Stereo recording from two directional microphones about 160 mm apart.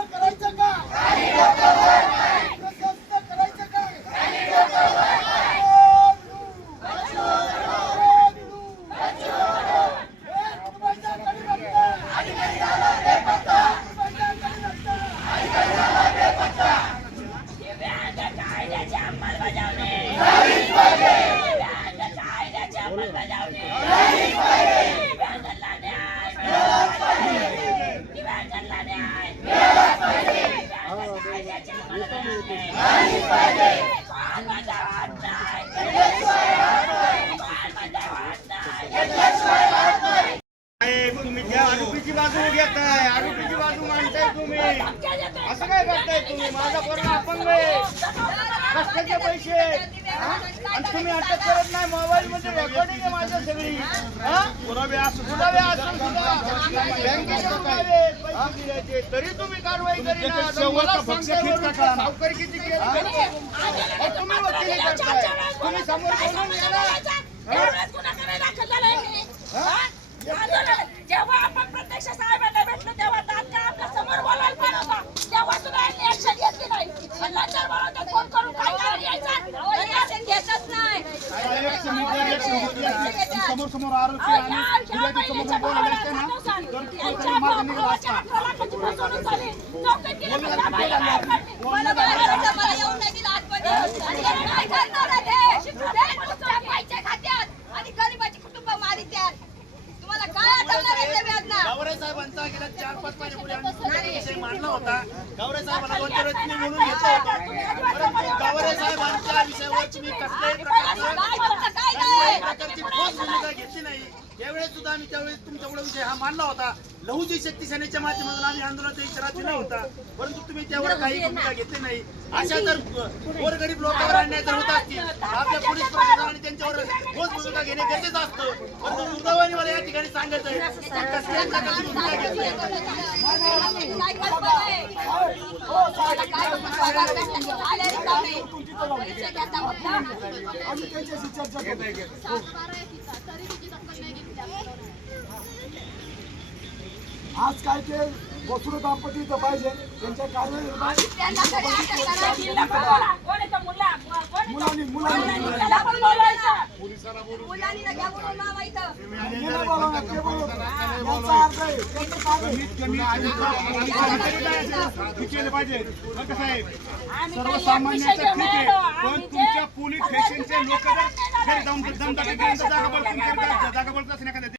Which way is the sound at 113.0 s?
Centre (ahead or behind).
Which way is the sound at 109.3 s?
10° left (ahead or behind).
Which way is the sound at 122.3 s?
10° right (ahead or behind).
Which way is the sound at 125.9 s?
10° left (ahead or behind).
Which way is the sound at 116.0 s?
15° right (ahead or behind).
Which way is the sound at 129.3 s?
5° left (ahead or behind).